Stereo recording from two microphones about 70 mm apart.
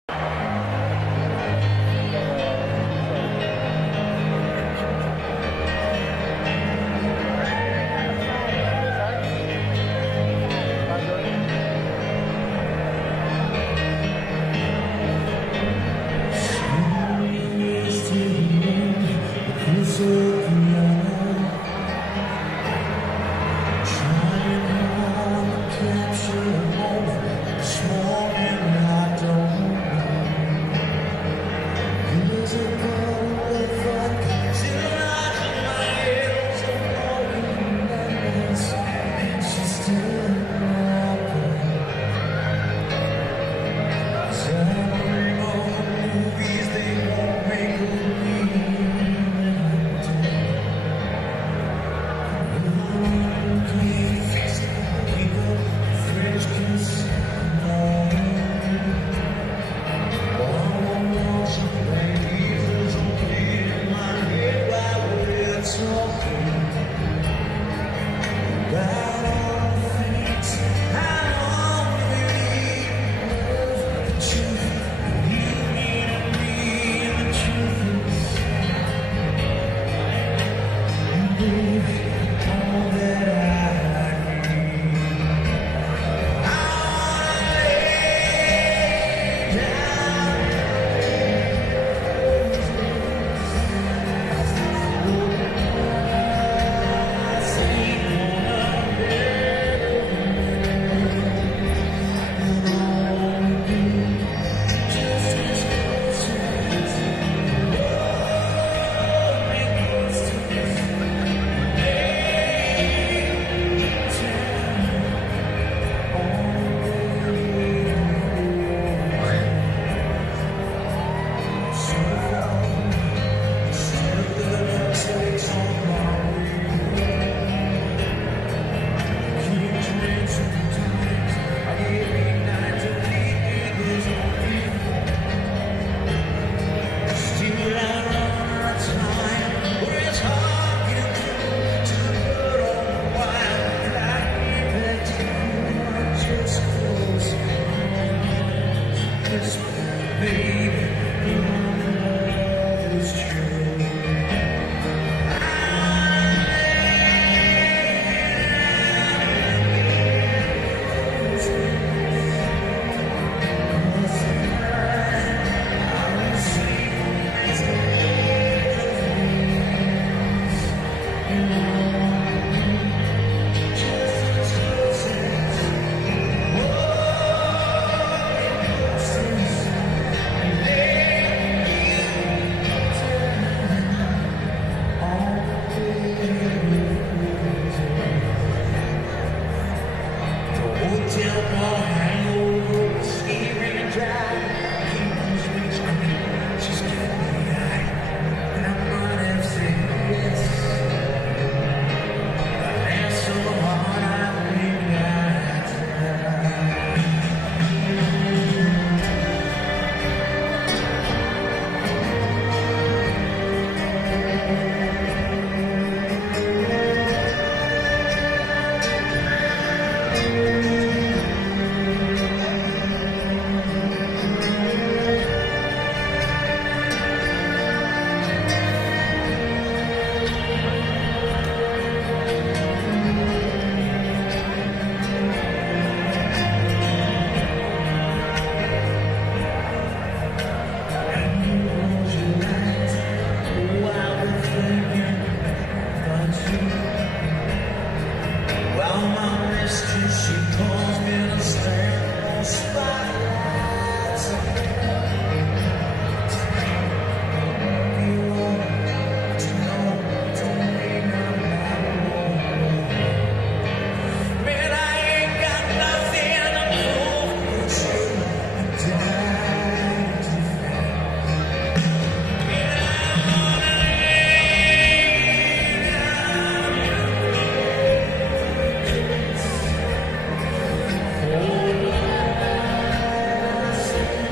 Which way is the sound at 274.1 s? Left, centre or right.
Centre.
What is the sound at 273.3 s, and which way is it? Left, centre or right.
Music, left.